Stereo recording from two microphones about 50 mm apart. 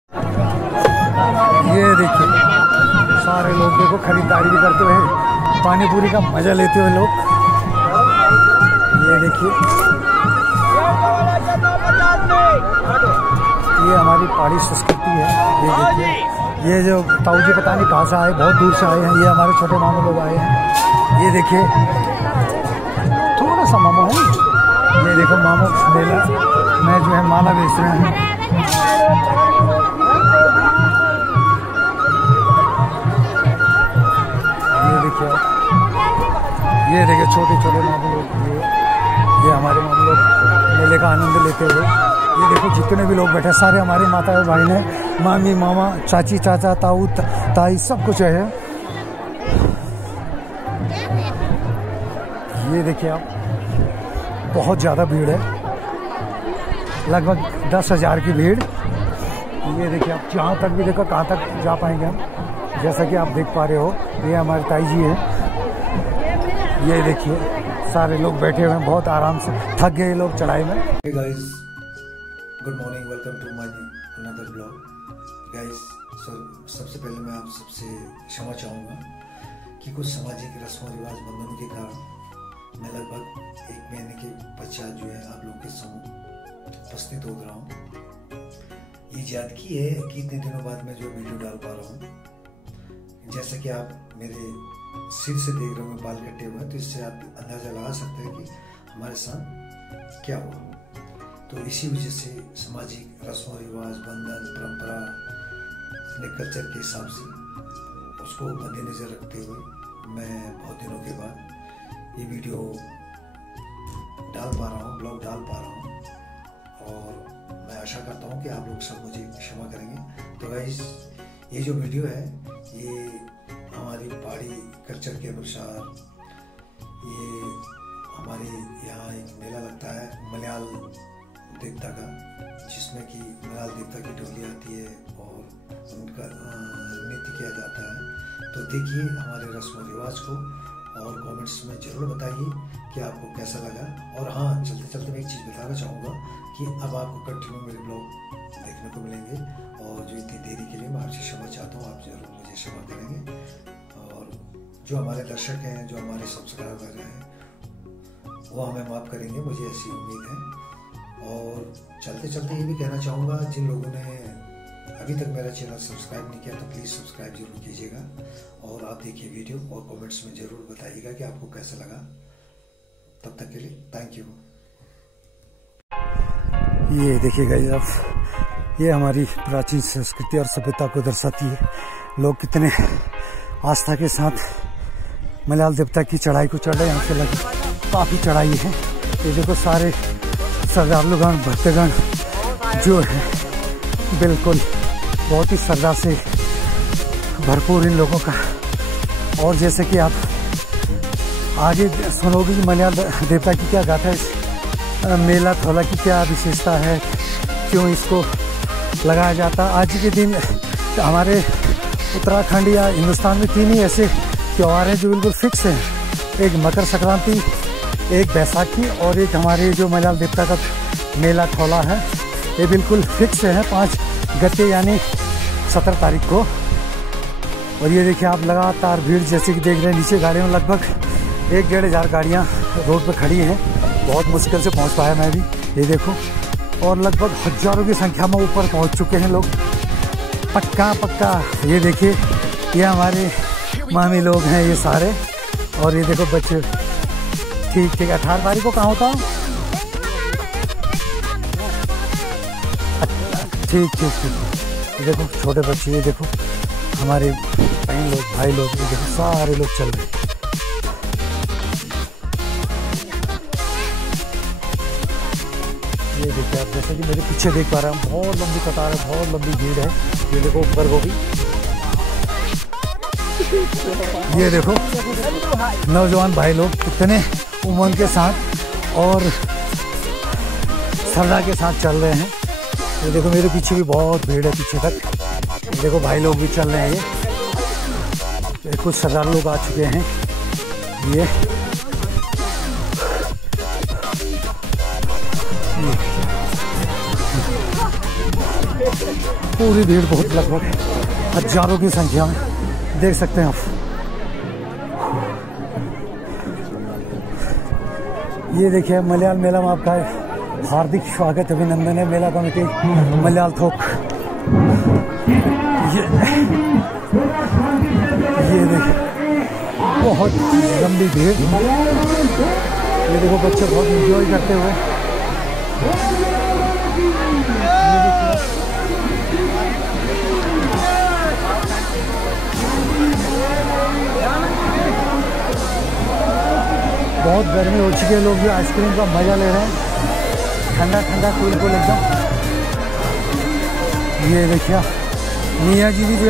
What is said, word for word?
ये देखिए सारे लोग देखो खरीदारी भी करते हुए पानी पूरी का मजा लेते हुए लोग। ये देखिए ये हमारी पहाड़ी संस्कृति है। ये देखिए ये जो ताऊ जी पता नहीं कहाँ से आए, बहुत दूर से आए हैं। ये हमारे छोटे मामू लोग आए हैं। ये देखिए थोड़ा सा मामू है। ये देखो मामू मेला में जो है माला बेच रहे हैं। ये देखिए ये देखिए छोटे छोटे मामू लोग, ये ये हमारे मामू लोग मेले का आनंद लेते हुए। ये देखो जितने भी लोग बैठे सारे हमारे माता और भाई ने, मामी मामा चाची चाचा ताऊ ताई सब कुछ है। ये देखिए आप बहुत ज़्यादा भीड़ है, लगभग दस हज़ार की भीड़। ये देखिए आप जहाँ तक भी देखो कहाँ तक जा पाएंगे हम, जैसा कि आप देख पा रहे हो। ये हमारे ताई जी हैं। ये देखिए सारे लोग बैठे हुए हैं बहुत आराम से, थक गए लोग चढ़ाई में। Hey guys, good morning, welcome to my another blog. Guys सबसे पहले मैं आप सबसे क्षमा चाहूँगा कि कुछ सामाजिक रस्म और रिवाज बंधनों के कारण मैं लगभग एक महीने के पश्चात जो है आप लोग के समूह उपस्थित हो रहा हूँ। ये ज़्यादगी है कि इतने दिनों बाद मैं जो वीडियो डाल पा रहा हूँ। जैसा कि आप मेरे सिर से देख रहे हो बाल कटे हुए, तो इससे आप अंदाज़ा लगा सकते हैं कि हमारे साथ क्या हुआ। तो इसी वजह से सामाजिक रस्म रिवाज बंधन परंपरा अपने कल्चर के हिसाब से उसको मद्देनजर रखते हुए मैं बहुत दिनों के बाद ये वीडियो डाल पा रहा हूँ, ब्लॉग डाल पा रहा हूँ। और मैं आशा करता हूँ कि आप लोग सब मुझे क्षमा करेंगे। तो गाइस ये जो वीडियो है ये हमारी पहाड़ी कल्चर के अनुसार, ये हमारे यहाँ एक मेला लगता है मलयाल देवता का, जिसमें कि मलयाल देवता की डोली आती है और उनका नृत्य किया जाता है। तो देखिए हमारे रस्म रिवाज को और कमेंट्स में ज़रूर बताइए कि आपको कैसा लगा। और हाँ, चलते चलते मैं एक चीज़ बताना चाहूँगा कि अब आपको कंटिन्यू मेरे ब्लॉग देखने को मिलेंगे। और जो इतनी देरी के लिए मैं आपसे क्षमा चाहता हूँ, आप जरूर मुझे क्षमा करेंगे। और जो हमारे दर्शक हैं, जो हमारे सब्सक्राइबर हैं, वो हमें माफ़ करेंगे, मुझे ऐसी उम्मीद है। और चलते चलते ये भी कहना चाहूँगा, जिन लोगों ने अभी तक मेरा चैनल सब्सक्राइब नहीं किया तो प्लीज़ सब्सक्राइब जरूर कीजिएगा। और आप देखिए वीडियो और कमेंट्स में ज़रूर बताइएगा कि आपको कैसा लगा। तब तक के लिए थैंक यू। ये देखिएगा ये आप, ये हमारी प्राचीन संस्कृति और सभ्यता को दर्शाती है। लोग कितने आस्था के साथ मलाल देवता की चढ़ाई को चढ़ रहे हैं। यहाँ से लगे काफ़ी चढ़ाई है। ये देखो सारे श्रद्धालुगण भक्तगण जो है बिल्कुल बहुत ही श्रद्धा से भरपूर इन लोगों का। और जैसे कि आप आगे सुनोगे कि मलाल देवता की क्या गाथा है, इस मेला थोला की क्या विशेषता है, क्यों इसको लगाया जाता है। आज के दिन हमारे उत्तराखंड या हिंदुस्तान में तीन ही ऐसे त्यौहार हैं जो बिल्कुल फिक्स हैं। एक मकर संक्रांति, एक बैसाखी और एक हमारे जो मलाल देवता का मेला थोला है, ये बिल्कुल फिक्स है पाँच गते यानी सत्रह तारीख को। और ये देखिए आप लगातार भीड़ जैसे कि देख रहे हैं, नीचे गाड़ियों में लगभग एक डेढ़ हज़ार गाड़ियाँ रोड पर खड़ी हैं। बहुत मुश्किल से पहुंच पाया मैं भी, ये देखो। और लगभग हजारों की संख्या में ऊपर पहुंच चुके हैं लोग, पक्का पक्का। ये देखिए ये हमारे मामी लोग हैं ये सारे। और ये देखो बच्चे, ठीक ठीक। अठारह तारीख को कहाँ होता है? ठीक ठीक ठीक। ये देखो छोटे बच्चे, ये देखो हमारे बहन लोग भाई लोग, ये देखो सारे लोग चल रहे हैं। ये देखिए आप, जैसे कि मेरे पीछे देख पा रहे हैं, बहुत लंबी कतार है, बहुत लंबी भीड़ है। ये देखो ऊपर को भी, ये देखो नौजवान भाई लोग कितने उमंग के साथ और श्रद्धा के साथ चल रहे हैं। ये देखो मेरे पीछे भी बहुत भीड़ है पीछे तक। देखो भाई लोग भी चल रहे हैं। ये कुछ श्रद्धालु लोग आ चुके हैं। ये पूरी भीड़ बहुत लगभग हजारों की संख्या में देख सकते हैं आप। ये देखिए मलाल मेला में आपका हार्दिक स्वागत अभिनंदन है। मेला कमेटी मलाल थोक। ये ये देखिए बहुत लंबी भीड़। ये देखो बच्चे बहुत एंजॉय करते हुए। बहुत गर्मी हो चुकी है, लोग भी आइसक्रीम का मजा ले रहे हैं, ठंडा ठंडा कूल कूल एकदम। ये देखिए मियाँ जी भी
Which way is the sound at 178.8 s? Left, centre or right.
Right.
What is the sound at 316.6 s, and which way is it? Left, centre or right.
Music, centre.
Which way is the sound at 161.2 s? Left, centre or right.
Left.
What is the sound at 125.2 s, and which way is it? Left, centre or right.
Speech, left.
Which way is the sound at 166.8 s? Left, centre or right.
Left.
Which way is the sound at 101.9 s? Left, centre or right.
Left.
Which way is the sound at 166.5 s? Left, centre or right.
Centre.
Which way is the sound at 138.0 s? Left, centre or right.
Centre.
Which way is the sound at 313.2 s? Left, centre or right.
Right.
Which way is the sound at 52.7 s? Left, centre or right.
Right.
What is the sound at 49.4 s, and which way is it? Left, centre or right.
Music, right.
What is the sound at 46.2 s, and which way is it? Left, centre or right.
Speech, right.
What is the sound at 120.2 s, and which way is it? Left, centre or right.
Music, centre.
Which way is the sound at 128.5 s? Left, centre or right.
Left.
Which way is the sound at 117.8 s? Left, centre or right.
Centre.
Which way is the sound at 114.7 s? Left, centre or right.
Centre.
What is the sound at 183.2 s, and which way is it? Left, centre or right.
Music, right.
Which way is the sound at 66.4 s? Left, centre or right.
Right.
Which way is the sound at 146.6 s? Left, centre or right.
Left.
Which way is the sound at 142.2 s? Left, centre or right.
Centre.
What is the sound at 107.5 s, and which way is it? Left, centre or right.
Music, centre.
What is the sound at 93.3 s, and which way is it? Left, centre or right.
Speech, left.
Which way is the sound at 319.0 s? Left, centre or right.
Centre.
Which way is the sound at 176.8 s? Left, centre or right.
Right.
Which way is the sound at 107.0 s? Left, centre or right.
Left.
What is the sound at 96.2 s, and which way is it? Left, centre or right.
Speech, left.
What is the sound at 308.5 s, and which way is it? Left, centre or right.
A man's voice, right.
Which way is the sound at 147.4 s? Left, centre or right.
Centre.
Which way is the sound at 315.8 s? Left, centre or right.
Right.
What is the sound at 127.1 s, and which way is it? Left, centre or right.
Music, centre.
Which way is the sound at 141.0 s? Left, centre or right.
Centre.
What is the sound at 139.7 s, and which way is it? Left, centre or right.
Music, centre.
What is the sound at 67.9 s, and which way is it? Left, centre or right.
Speech, right.